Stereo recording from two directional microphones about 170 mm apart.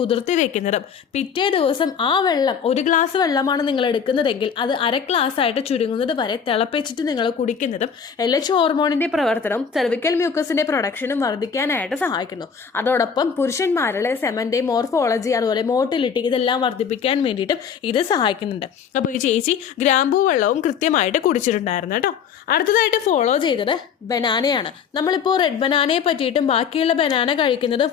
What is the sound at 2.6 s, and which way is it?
Speech, 45° left (ahead or behind).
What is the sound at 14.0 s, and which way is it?
A woman's voice, 15° left (ahead or behind).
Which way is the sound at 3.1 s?
25° left (ahead or behind).